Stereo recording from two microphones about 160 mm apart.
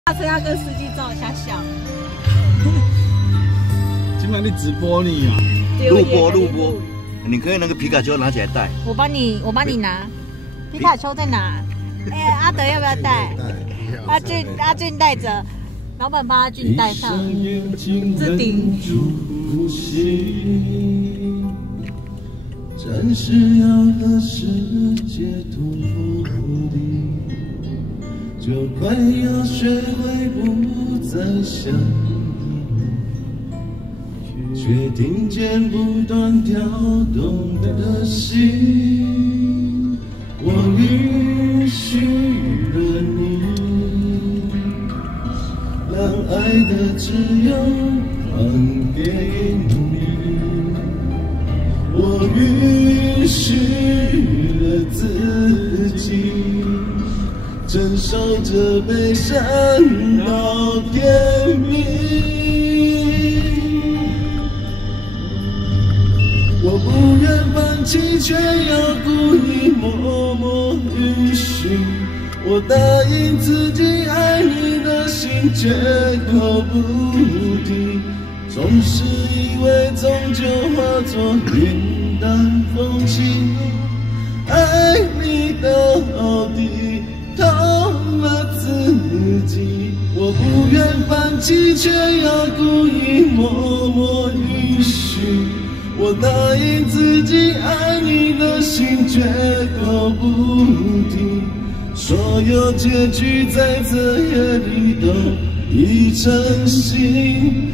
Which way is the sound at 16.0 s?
70° right (ahead or behind).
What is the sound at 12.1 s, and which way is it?
Speech, 55° right (ahead or behind).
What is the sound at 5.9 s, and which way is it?
Speech, 70° left (ahead or behind).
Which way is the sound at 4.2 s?
25° right (ahead or behind).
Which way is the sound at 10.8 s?
25° right (ahead or behind).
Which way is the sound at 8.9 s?
50° right (ahead or behind).